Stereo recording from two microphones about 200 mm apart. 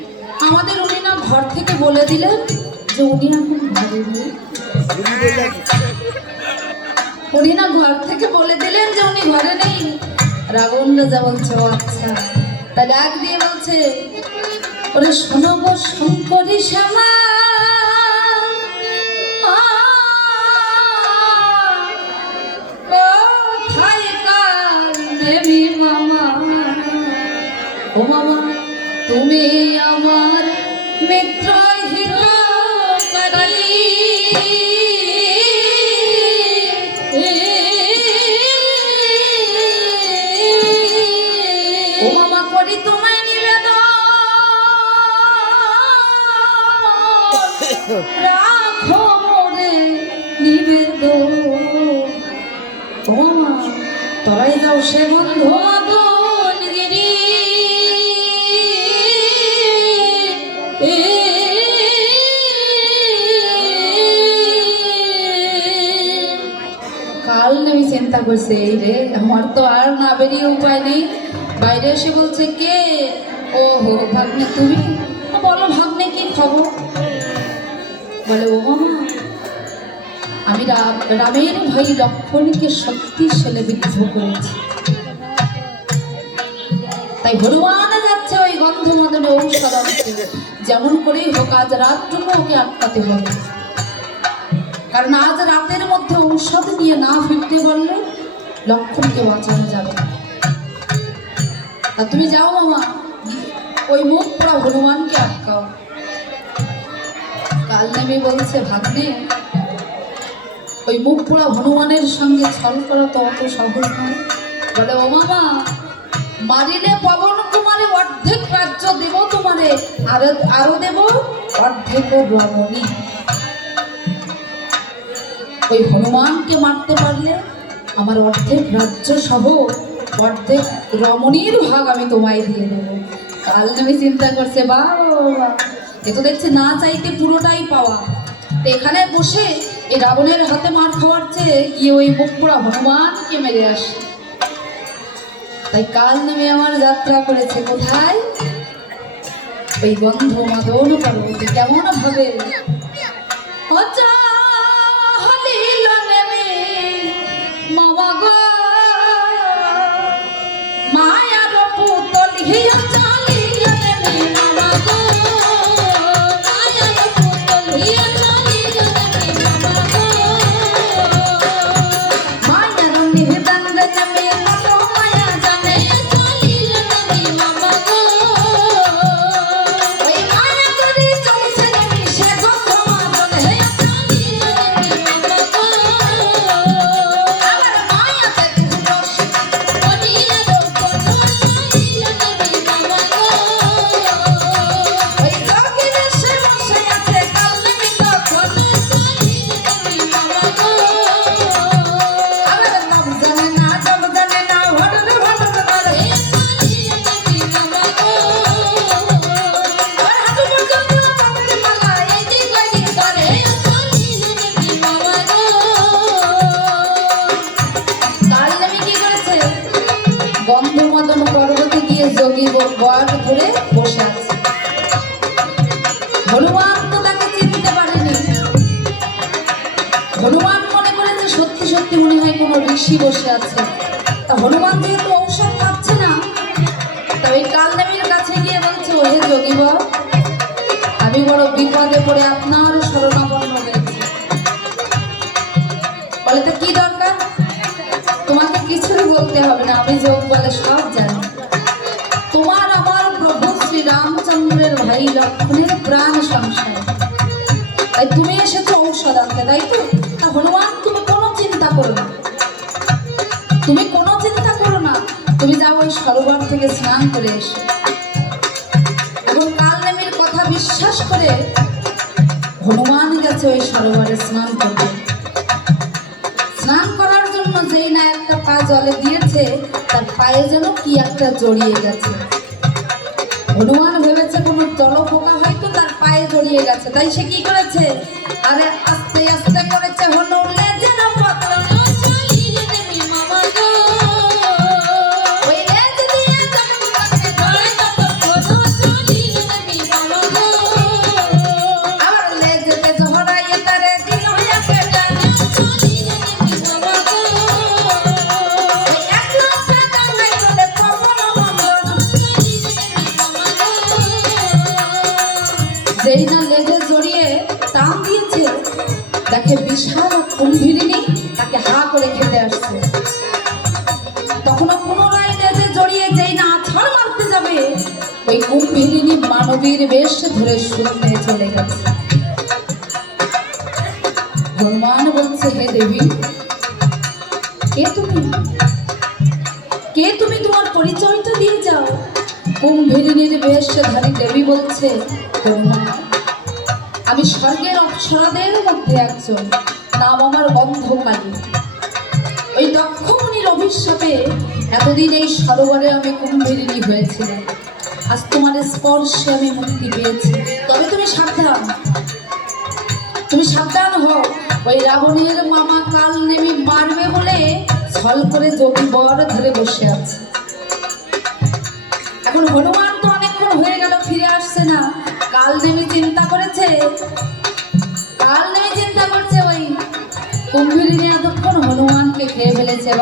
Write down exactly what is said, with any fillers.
আমাদের উনি না ঘর থেকে বলে দিলেন যে উনি এখন ঘরে নেই। উনি না ঘর থেকে বলে দিলেন যে উনি ঘরে নেই। রাবণ রাজা বলছে আচ্ছা, তা ডাক দিয়ে বলছে ওরে শোনো গো শঙ্করী শ্যামা, কোথায় কার দেবী মামা, ও মামা তুমি আমার মিত্র হিতকারী, ও মামা করি তোমায় নিবেদন, রাখো মোরে নিবেদন, ও মামা তরাই দাও সে বন্ধু মদন গিরি, কাল নেমে চিন্তা করছে এই রে আমার তো আর না বেরিয়ে উপায় নেই। বাইরে এসে বলছে কে, ও হো ভাগ্নে তুমি, বলো ভাগ্নে কি খবর। বলে ও মামা আমি রামের ভাই লক্ষ্মণকে শক্তিশালী বিদ্ধ করেছি, তাই হনুমান যাচ্ছে ওই গন্ধমাদনে ঔষধ আনতে, যেমন করেই হোক আজ রাতটুকু ওকে আটকাতে হবে, কারণ আজ রাতের মধ্যে ঔষধ নিয়ে না ফিরতে পারলে লক্ষ্মণকে বাঁচানো যাবে। আর তুমি যাও মামা ওই মুখ পড়া হনুমানকে আটকাও। কাল নেমে বলছে ভাগ্নে ওই মুখ পোড়া হনুমানের সঙ্গে ছল করা তো অত সহজ নয়। বলে ও মামা মারিলে পবন কুমারে অর্ধেক রাজ্য দেব তোমারে, আরো আরো দেব অর্ধেক রমণী। ওই হনুমানকে মারতে পারলে আমার অর্ধেক রাজ্য সহ অর্ধেক রমণীর ভাগ আমি তোমায় দিয়ে দেবো। কাল নেমে চিন্তা করছে বা এ তো দেখছে না চাইতে পুরোটাই পাওয়া, এখানে বসে এই রাবণের হাতে মার খাওয়ার চেয়ে গিয়ে ওই মুখ পোড়া হনুমানকে মেরে আসে। তাই কাল নেমে আমার যাত্রা করেছে কোথায়, ওই গন্ধ মাদন পর্বতে। কেমন ভাবে মায়ার পুতল হিয়া চালিয়া নেমে মামা গো, মায়ার পুতল হিয়া চালিয়া নেমে মামা গো, মায়ার নিবেদন নেমে মামা মায়া জানে চালিয়া নেমে মামা গো, ওই মায়া করে চলছে নেমে সে গন্ধ মাদন হিয়া চালিয়া নেমে মামা গো, আমার মায়াতে দুরস বলিয়া গন্ধমাদন পর্বতে গিয়ে যোগী বট ঘুরে বসে আছে। হনুমান তো তাকে চিনতে পারেনি। হনুমান মনে করেছে সত্যি সত্যি মনে হয় কোনো ঋষি বসে আছে। তা হনুমান যেহেতু ঔষধ খাচ্ছে না, তা ওই কালদেবীর কাছে গিয়ে বলছে, ওহে যোগী বট, আমি বড় বিপদে পড়ে আপনার শরণাপন্ন হয়েছি। বলে তো কি দরকার, তোমাকে কিছুই বলতে হবে না, আমি যোগ বলে সব জানি। তোমার আমার প্রভু শ্রী রামচন্দ্রের ভাই লক্ষ্মণের প্রাণ সংশয়, তাই তুমি এসেছো ঔষধ আনতে, তাই তো? তা হনুমান তুমি কোনো চিন্তা করো না, তুমি কোনো চিন্তা করো না, তুমি যাও ওই সরোবর থেকে স্নান করে এসো। এবং কালনেমির কথা বিশ্বাস করে হনুমান গেছে ওই সরোবরে স্নান করতে। স্নান করার জন্য যেই না একটা পা জলে দিয়েছে, তার পায়ে যেন কি একটা জড়িয়ে গেছে। হনুমান ভেবেছে কোনো জলপোকা হয়তো তার পায়ে জড়িয়ে গেছে, তাই সে কি করেছে, আরে আস্তে আস্তে করেছে হনুলে যেন পাতলা যেই না লেগে জড়িয়ে টান দিয়েছে, তাকে বিশাল কুম্ভীরিনী তাকে হা করে খেতে আসছে। তখন পুনরায় লেগে জড়িয়ে যেই না আছাড় মারতে যাবে, ওই কুম্ভীরিনী মানবীর বেশ ধরে শুনতে চলে গেছে। হনুমান বলছে, হে দেবী, কে তুমি? কে তুমি? তোমার পরিচয়টা দিয়ে যাও। কুম্ভীরিনীর বেশধারী দেবী বলছে, আমি স্বর্গের অপ্সরাদের মধ্যে একজন, নাম আমার গন্ধকালী। ওই দক্ষমণির অভিশাপে এতদিন এই সরোবরে আমি কুম্ভীরিনী হয়েছিলাম, আজ তোমার স্পর্শে আমি মুক্তি পেয়েছি। তবে তুমি সাবধান, তুমি সাবধান হও। ওই রাবণের মামা কালনেমি মারবে বলে ছল করে যোগী বর ধরে বসে আছে। এখন হনুমান তো অনেকক্ষণ হয়ে গেল ফিরে আসছে না। কালনেমি চিন্তা করেছে, কালনেমি চিন্তা করছে ওই কুম্ভীরিনী এতক্ষণ হনুমানকে খেয়ে ফেলেছে।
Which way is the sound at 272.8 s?
55° left (ahead or behind).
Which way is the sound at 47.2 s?
35° left (ahead or behind).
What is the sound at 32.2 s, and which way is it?
Singing, 55° left (ahead or behind).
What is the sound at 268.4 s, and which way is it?
Music, 55° left (ahead or behind).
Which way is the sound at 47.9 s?
55° left (ahead or behind).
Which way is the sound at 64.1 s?
55° left (ahead or behind).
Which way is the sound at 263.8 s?
55° left (ahead or behind).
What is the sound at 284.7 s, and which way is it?
Music, 55° left (ahead or behind).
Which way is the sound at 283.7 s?
55° left (ahead or behind).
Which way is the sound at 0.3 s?
55° left (ahead or behind).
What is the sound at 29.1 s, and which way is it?
Music, 55° left (ahead or behind).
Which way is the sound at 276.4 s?
55° left (ahead or behind).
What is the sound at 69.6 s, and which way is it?
A woman's voice, 55° left (ahead or behind).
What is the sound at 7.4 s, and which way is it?
Speech, 55° left (ahead or behind).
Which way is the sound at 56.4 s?
55° left (ahead or behind).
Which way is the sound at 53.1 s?
90° right.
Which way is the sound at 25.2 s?
55° left (ahead or behind).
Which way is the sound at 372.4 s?
55° left (ahead or behind).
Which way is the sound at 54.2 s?
55° left (ahead or behind).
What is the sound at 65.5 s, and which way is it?
Music, 55° left (ahead or behind).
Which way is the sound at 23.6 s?
55° left (ahead or behind).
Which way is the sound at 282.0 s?
55° left (ahead or behind).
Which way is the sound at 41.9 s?
55° left (ahead or behind).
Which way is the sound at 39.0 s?
55° left (ahead or behind).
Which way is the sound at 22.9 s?
55° left (ahead or behind).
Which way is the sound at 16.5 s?
55° left (ahead or behind).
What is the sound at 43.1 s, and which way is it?
Singing, 55° left (ahead or behind).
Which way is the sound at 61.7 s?
55° left (ahead or behind).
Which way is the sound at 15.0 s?
55° left (ahead or behind).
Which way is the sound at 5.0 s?
60° left (ahead or behind).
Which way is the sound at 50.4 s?
55° left (ahead or behind).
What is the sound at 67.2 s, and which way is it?
Music, 55° left (ahead or behind).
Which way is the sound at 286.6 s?
55° left (ahead or behind).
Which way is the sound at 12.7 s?
55° left (ahead or behind).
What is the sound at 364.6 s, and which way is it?
Music, 55° left (ahead or behind).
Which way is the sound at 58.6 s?
55° left (ahead or behind).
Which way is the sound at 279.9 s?
55° left (ahead or behind).